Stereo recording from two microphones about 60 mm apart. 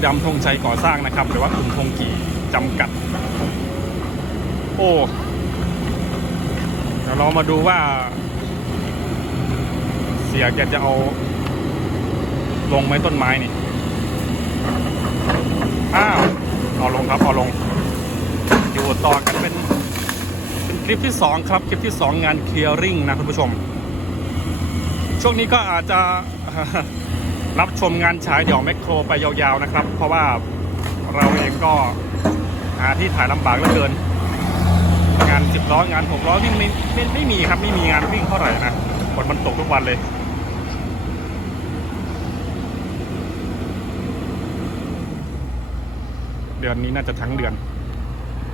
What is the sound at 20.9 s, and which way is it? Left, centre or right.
Speech, right.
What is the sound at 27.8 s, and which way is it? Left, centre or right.
Speech, right.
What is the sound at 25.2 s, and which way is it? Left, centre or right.
Speech, right.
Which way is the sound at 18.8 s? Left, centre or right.
Right.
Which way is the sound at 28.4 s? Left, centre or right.
Right.